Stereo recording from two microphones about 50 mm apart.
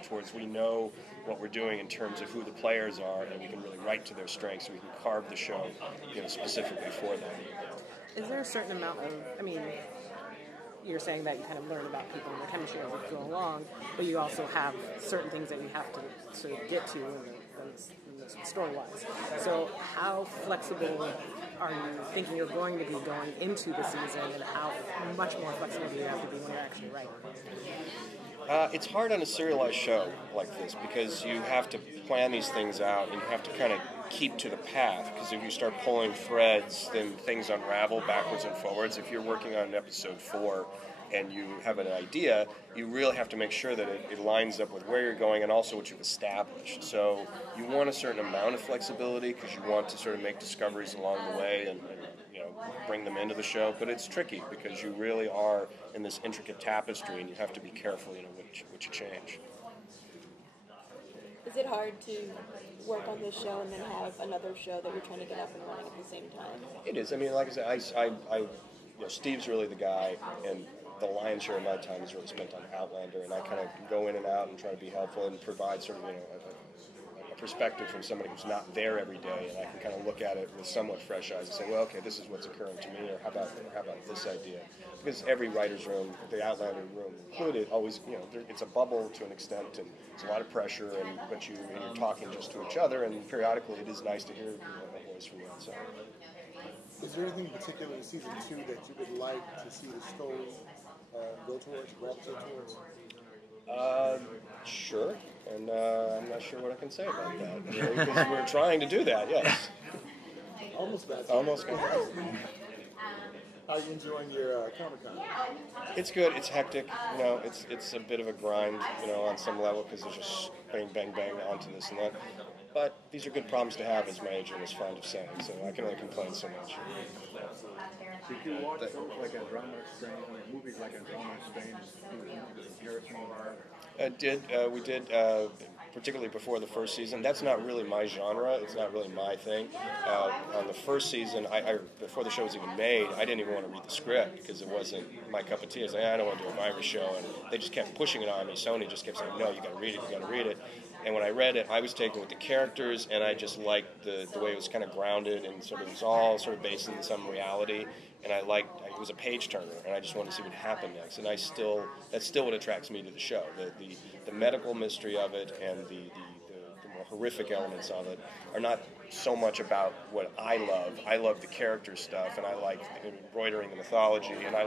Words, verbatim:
towards we know what we're doing in terms of who the players are, and we can really write to their strengths, so we can carve the show, you know, specifically for them. Is there a certain amount of, I mean, you're saying that you kind of learn about people and their chemistry as you go along, but you also have certain things that you have to sort of get to in the, in the story-wise. So how flexible are you thinking you're going to be going into the season, and how much more flexible do you have to be when you're actually writing? Uh, it's hard on a serialized show like this because you have to plan these things out and you have to kind of keep to the path, because if you start pulling threads, then things unravel backwards and forwards. If you're working on episode four and you have an idea, you really have to make sure that it, it lines up with where you're going and also what you've established. So you want a certain amount of flexibility because you want to sort of make discoveries along the way and, and you know, bring them into the show. But it's tricky because you really are in this intricate tapestry and you have to be careful, you know, which, which you change. Is it hard to work on this show and then have another show that you're trying to get up and running at the same time? It is. I mean, like I said, I, I, I you know, Steve's really the guy, and the lion's share of my time is really spent on Outlander, and I kind of go in and out and try to be helpful and provide sort of, you know, a, a perspective from somebody who's not there every day, and I can kind of look at it with somewhat fresh eyes and say, well, okay, this is what's occurring to me, or how about, or how about this idea? Because every writer's room, the Outlander room included, always, you know, it's a bubble to an extent, and there's a lot of pressure, and but you, and you're talking just to each other, and periodically it is nice to hear, you know, a voice from the outside. Is there anything in particular in season two that you would like to see the story uh, go towards, gravitate towards? Uh, sure, and uh, I'm not sure what I can say about that, you know, because we're trying to do that, yes. Almost got it. Almost got it. How are you enjoying your uh, Comic-Con? It's good. It's hectic. You know, it's it's a bit of a grind, you know, on some level, because there's just bang, bang, bang onto this and that. But these are good problems to have, as my agent was fond of saying, so I can only complain so much. Did you watch shows like A Drama Explained, like movies like A Drama Explained, comparison of art? Uh, did uh, we did uh, particularly before the first season. That's not really my genre. It's not really my thing. Uh, on the first season, I, I before the show was even made, I didn't even want to read the script because it wasn't my cup of tea. I was like, I don't want to do a virus show, and they just kept pushing it on me. Sony just kept saying, no, you got to read it, you got to read it. And when I read it, I was taken with the characters, and I just liked the, the way it was kind of grounded, and sort of it was all sort of based in some reality. And I liked, it was a page turner, and I just wanted to see what happened next. And I still, that's still what attracts me to the show, the the, the medical mystery of it and the, the, the, the more horrific elements of it are not so much about what I love. I love the character stuff, and I like embroidering the mythology, and I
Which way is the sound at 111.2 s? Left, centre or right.
Centre.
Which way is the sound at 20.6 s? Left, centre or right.
Centre.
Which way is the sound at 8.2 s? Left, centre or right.
Right.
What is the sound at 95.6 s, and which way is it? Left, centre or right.
Speech, centre.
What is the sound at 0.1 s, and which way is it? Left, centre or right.
A man's voice, centre.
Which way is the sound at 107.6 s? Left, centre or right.
Left.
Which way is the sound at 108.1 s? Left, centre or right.
Centre.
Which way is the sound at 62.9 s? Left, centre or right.
Left.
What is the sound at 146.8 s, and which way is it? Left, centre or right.
Speech, centre.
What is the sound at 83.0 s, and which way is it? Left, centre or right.
Speech, centre.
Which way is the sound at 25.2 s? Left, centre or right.
Right.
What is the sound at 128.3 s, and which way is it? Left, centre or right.
Speech, centre.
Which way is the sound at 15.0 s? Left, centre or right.
Right.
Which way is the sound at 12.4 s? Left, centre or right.
Right.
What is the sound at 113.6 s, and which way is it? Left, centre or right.
A man's voice, left.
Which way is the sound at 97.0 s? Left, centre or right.
Left.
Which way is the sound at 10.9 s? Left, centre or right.
Right.